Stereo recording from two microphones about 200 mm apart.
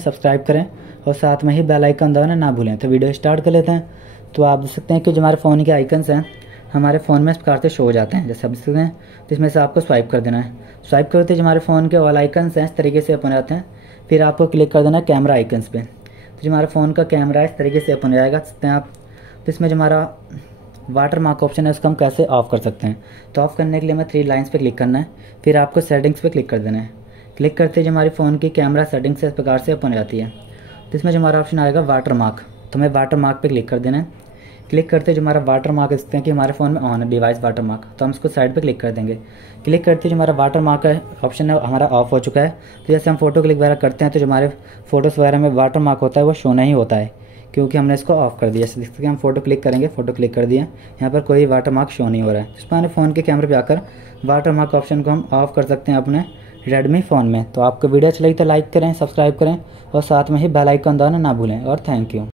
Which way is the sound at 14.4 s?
30° right (ahead or behind).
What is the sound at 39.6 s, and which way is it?
Speech, 45° right (ahead or behind).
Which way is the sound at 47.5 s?
45° right (ahead or behind).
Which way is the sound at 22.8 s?
55° right (ahead or behind).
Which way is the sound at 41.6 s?
35° right (ahead or behind).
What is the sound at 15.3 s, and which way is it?
Speech, 55° right (ahead or behind).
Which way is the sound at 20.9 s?
55° right (ahead or behind).